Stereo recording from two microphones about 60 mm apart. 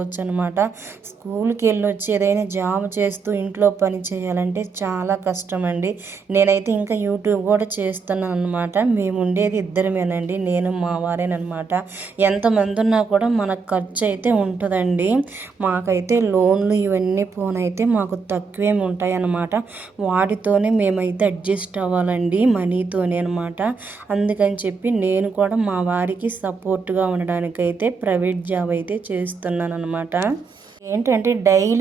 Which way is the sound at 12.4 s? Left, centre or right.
Centre.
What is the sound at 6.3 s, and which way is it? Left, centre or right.
A woman's voice, right.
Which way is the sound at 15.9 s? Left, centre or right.
Right.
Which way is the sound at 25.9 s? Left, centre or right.
Right.